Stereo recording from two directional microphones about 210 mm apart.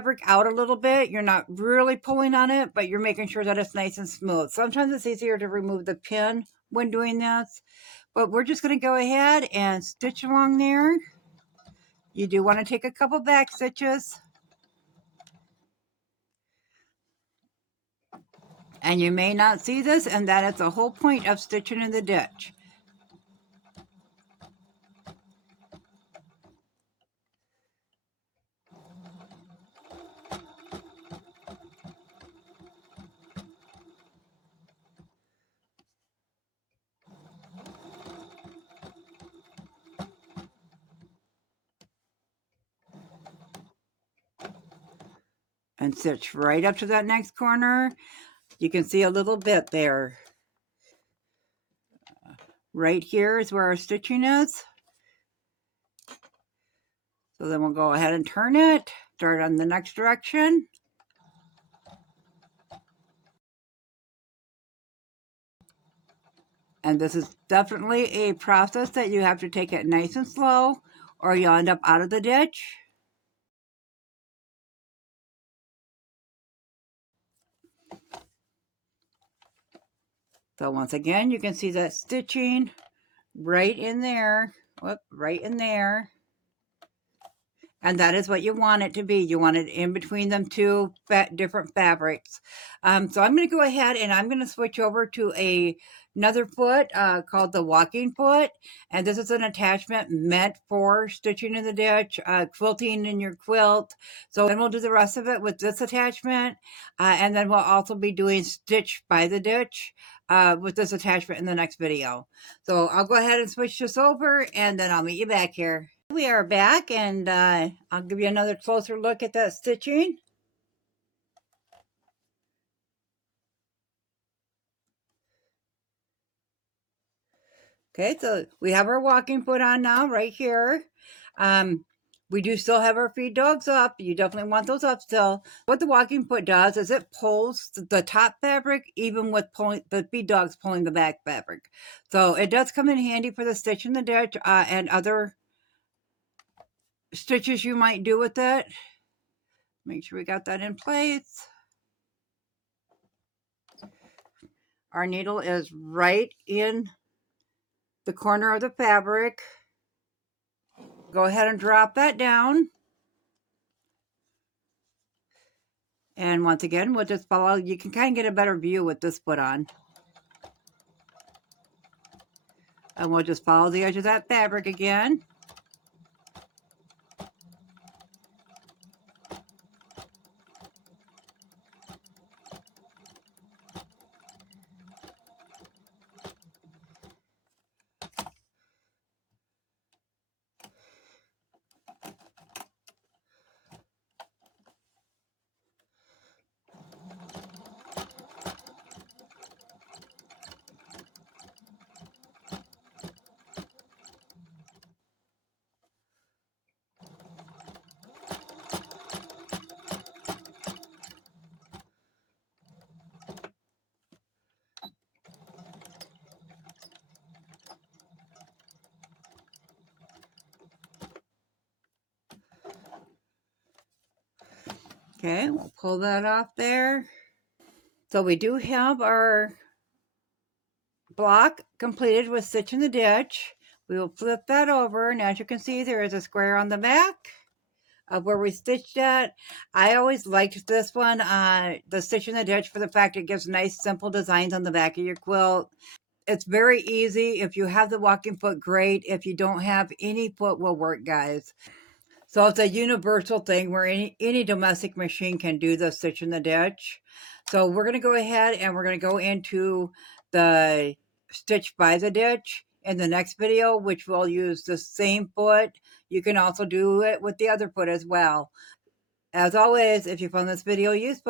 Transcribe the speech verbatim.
fabric out a little bit. You're not really pulling on it, but you're making sure that it's nice and smooth. Sometimes it's easier to remove the pin when doing this, but we're just going to go ahead and stitch along there. You do want to take a couple back stitches. And you may not see this, and that is the whole point of stitching in the ditch. And stitch right up to that next corner. You can see a little bit there. Right here is where our stitching is. So then we'll go ahead and turn it, start on the next direction. And this is definitely a process that you have to take it nice and slow, or you'll end up out of the ditch. So once again, you can see that stitching right in there, whoop, right in there. And that is what you want it to be. You want it in between them two different fabrics. Um, so I'm going to go ahead and I'm going to switch over to a, another foot uh, called the walking foot. And this is an attachment meant for stitching in the ditch, uh, quilting in your quilt. So then we'll do the rest of it with this attachment. Uh, and then we'll also be doing stitch by the ditch uh, with this attachment in the next video. So I'll go ahead and switch this over and then I'll meet you back here. We are back, and uh, I'll give you another closer look at that stitching. Okay, so we have our walking foot on now right here. Um, we do still have our feed dogs up. You definitely want those up still. What the walking foot does is it pulls the top fabric even with pulling the feed dogs pulling the back fabric. So it does come in handy for the stitch in the ditch uh, and other stitches you might do with it. Make sure we got that in place. Our needle is right in the corner of the fabric. Go ahead and drop that down. And once again, we'll just follow. You can kind of get a better view with this foot on. And we'll just follow the edge of that fabric again. Okay, we'll pull that off there. So we do have our block completed with stitch in the ditch. We will flip that over, and as you can see, there is a square on the back of where we stitched at. I always liked this one, uh, the stitch in the ditch, for the fact it gives nice, simple designs on the back of your quilt. It's very easy. If you have the walking foot, great. If you don't have, any foot will work, guys. So it's a universal thing where any, any domestic machine can do the stitch in the ditch. So we're going to go ahead and we're going to go into the stitch by the ditch in the next video, which will use the same foot. You can also do it with the other foot as well. As always, if you found this video useful,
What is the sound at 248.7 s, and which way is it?
Speech, 45° right (ahead or behind).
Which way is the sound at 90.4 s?
50° right (ahead or behind).